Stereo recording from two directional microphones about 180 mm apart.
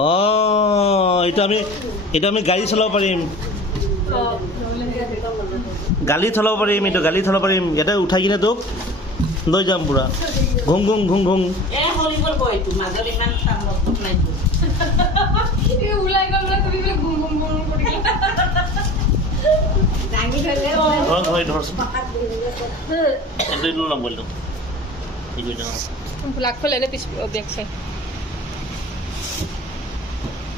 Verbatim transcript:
অঁ এইটো আমি এইটো আমি গাড়ী চলাব পাৰিম, গাড়ী চলাব পাৰিম, এইটো গাড়ী চলাব পাৰিম। ইয়াতে উঠাই কিনে তোক লৈ যাম পুৰা ঘুং ঘুং ঘুং ঘুং। ব্লাক খোলে নে পিছ বেক চাই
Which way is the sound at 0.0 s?
30° left (ahead or behind).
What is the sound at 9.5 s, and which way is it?
Rub, 25° left (ahead or behind).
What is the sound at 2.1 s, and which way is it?
A man's voice, 35° left (ahead or behind).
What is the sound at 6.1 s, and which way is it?
A man's voice, 15° left (ahead or behind).